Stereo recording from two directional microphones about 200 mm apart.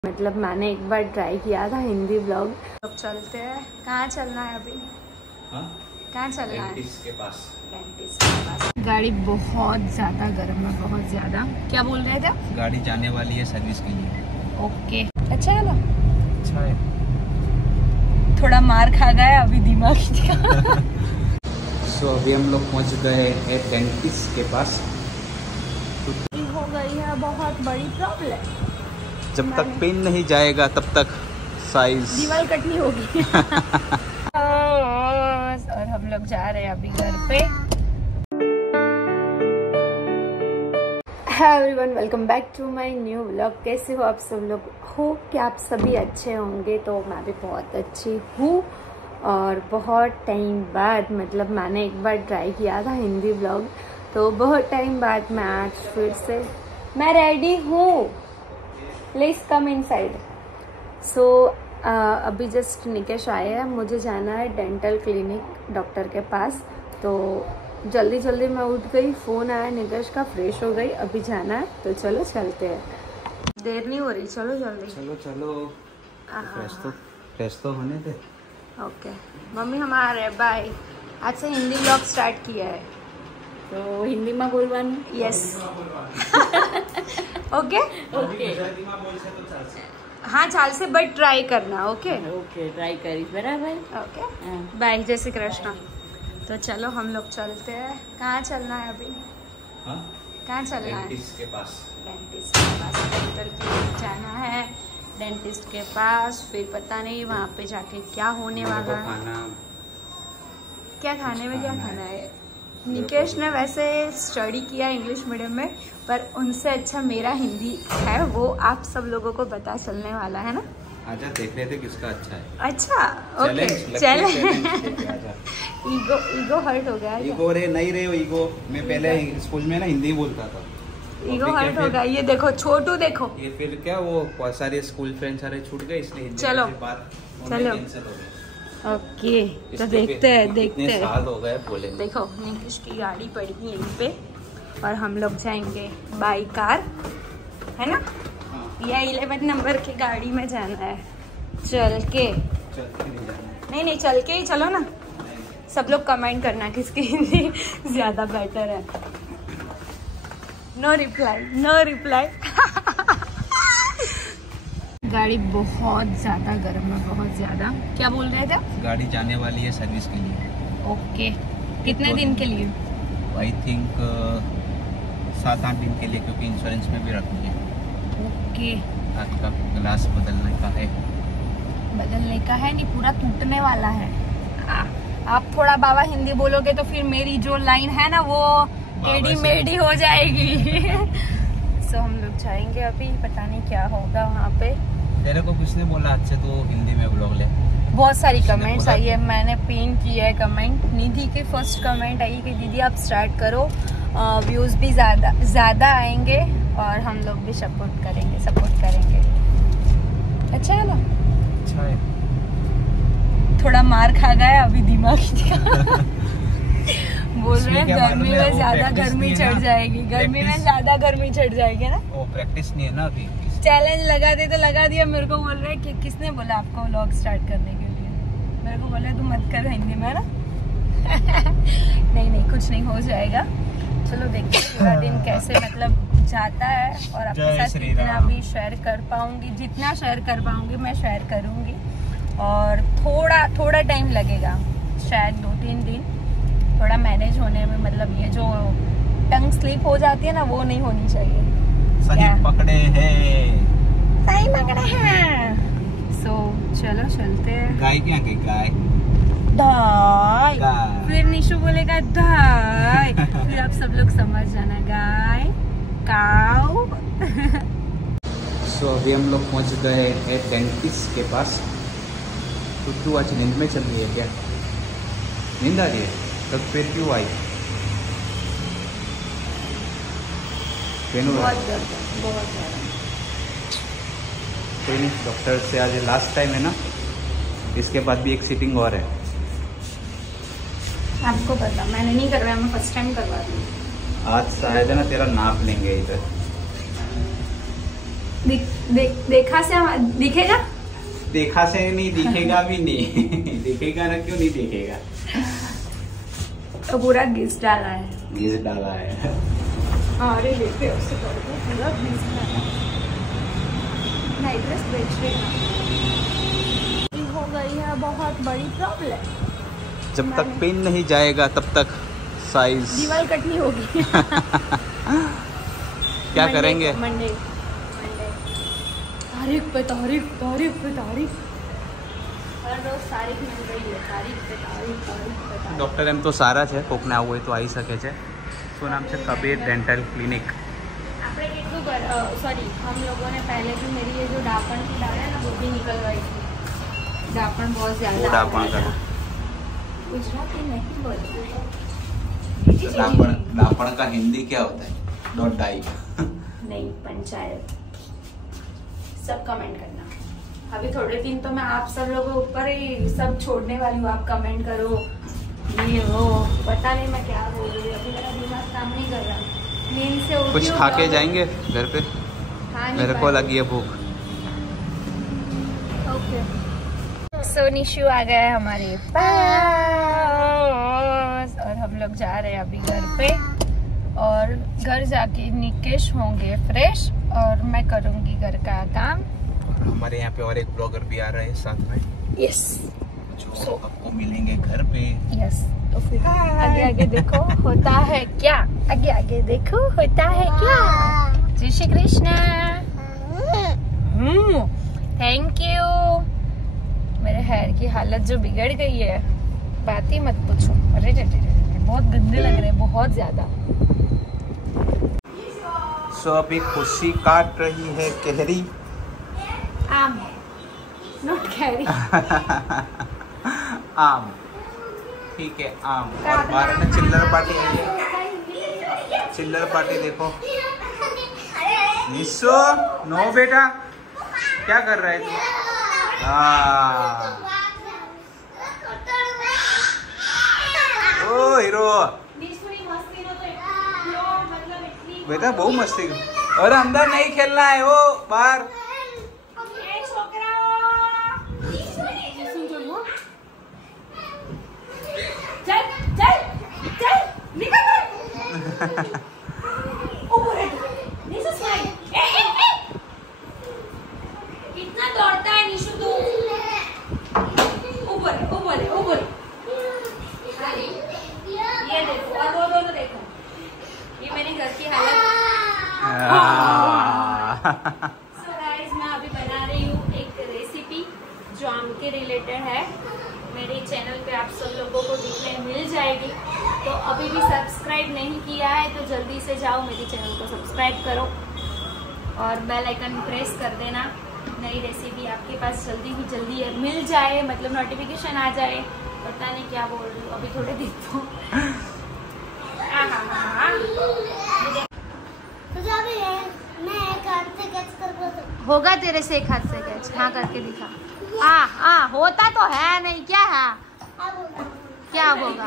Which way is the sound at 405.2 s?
Centre (ahead or behind).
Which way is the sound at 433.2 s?
Centre (ahead or behind).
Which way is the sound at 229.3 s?
10° right (ahead or behind).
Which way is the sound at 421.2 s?
Centre (ahead or behind).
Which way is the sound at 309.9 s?
5° left (ahead or behind).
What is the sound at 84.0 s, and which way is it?
A woman's voice, 5° right (ahead or behind).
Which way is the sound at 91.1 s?
Centre (ahead or behind).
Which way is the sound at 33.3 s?
Centre (ahead or behind).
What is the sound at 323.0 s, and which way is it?
Speech, centre (ahead or behind).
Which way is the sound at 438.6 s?
Centre (ahead or behind).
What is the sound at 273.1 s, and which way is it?
Speech, 15° left (ahead or behind).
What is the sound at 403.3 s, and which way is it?
Baby cry, 15° right (ahead or behind).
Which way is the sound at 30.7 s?
20° right (ahead or behind).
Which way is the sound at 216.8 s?
10° right (ahead or behind).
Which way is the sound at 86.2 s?
15° right (ahead or behind).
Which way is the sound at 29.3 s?
15° right (ahead or behind).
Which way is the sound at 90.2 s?
15° right (ahead or behind).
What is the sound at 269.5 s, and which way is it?
Speech, 15° left (ahead or behind).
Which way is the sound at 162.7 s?
5° right (ahead or behind).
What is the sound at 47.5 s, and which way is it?
A woman's voice, centre (ahead or behind).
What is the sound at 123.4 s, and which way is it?
A man's voice, centre (ahead or behind).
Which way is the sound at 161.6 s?
5° left (ahead or behind).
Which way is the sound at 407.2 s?
Centre (ahead or behind).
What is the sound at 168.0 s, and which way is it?
Speech, 30° right (ahead or behind).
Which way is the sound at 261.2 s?
5° right (ahead or behind).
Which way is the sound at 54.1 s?
5° right (ahead or behind).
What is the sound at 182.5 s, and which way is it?
Speech, 40° right (ahead or behind).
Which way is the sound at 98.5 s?
5° right (ahead or behind).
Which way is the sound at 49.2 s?
10° right (ahead or behind).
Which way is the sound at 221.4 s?
45° right (ahead or behind).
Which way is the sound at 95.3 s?
20° right (ahead or behind).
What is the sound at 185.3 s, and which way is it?
Speech, 10° right (ahead or behind).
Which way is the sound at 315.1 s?
Centre (ahead or behind).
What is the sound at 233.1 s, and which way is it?
Speech, 10° right (ahead or behind).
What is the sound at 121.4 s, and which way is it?
A man's voice, 5° right (ahead or behind).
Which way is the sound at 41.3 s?
10° right (ahead or behind).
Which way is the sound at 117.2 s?
15° right (ahead or behind).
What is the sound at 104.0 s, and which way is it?
Speech, 15° right (ahead or behind).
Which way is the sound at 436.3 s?
15° right (ahead or behind).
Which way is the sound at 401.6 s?
Centre (ahead or behind).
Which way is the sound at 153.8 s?
10° right (ahead or behind).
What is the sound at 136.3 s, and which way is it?
A woman's voice, 15° right (ahead or behind).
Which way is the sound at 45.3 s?
10° right (ahead or behind).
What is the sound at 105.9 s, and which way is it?
Speech, 20° right (ahead or behind).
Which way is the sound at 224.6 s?
50° right (ahead or behind).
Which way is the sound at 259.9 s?
20° left (ahead or behind).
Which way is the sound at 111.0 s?
10° right (ahead or behind).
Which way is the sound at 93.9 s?
5° right (ahead or behind).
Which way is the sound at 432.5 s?
15° right (ahead or behind).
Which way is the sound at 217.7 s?
15° right (ahead or behind).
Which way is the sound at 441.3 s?
15° right (ahead or behind).